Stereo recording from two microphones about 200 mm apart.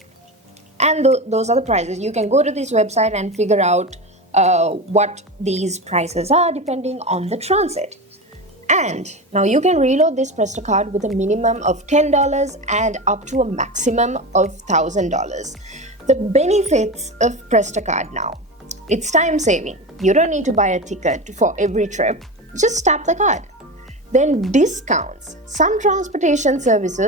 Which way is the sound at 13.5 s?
35° right (ahead or behind).